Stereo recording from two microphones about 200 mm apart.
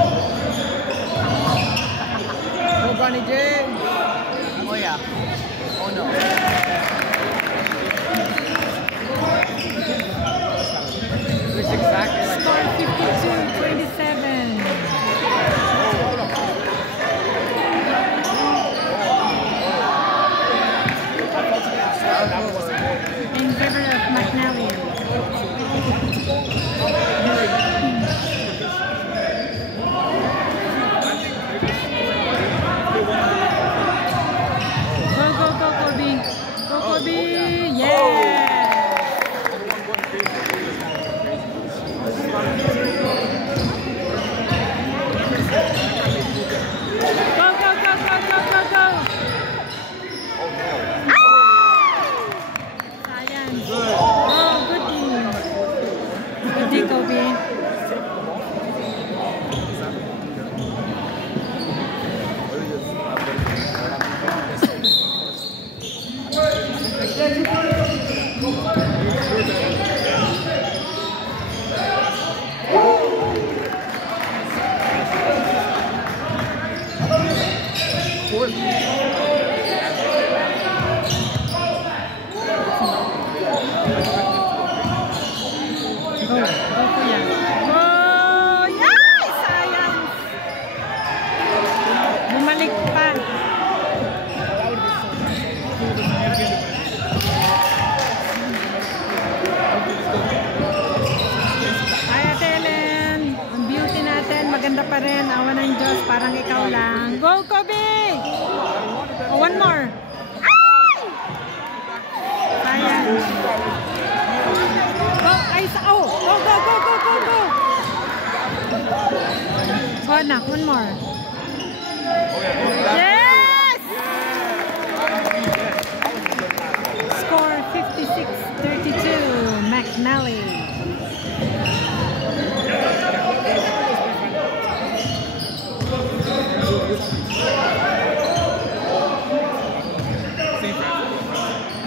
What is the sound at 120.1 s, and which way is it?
Speech, 55° left (ahead or behind).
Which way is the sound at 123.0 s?
60° left (ahead or behind).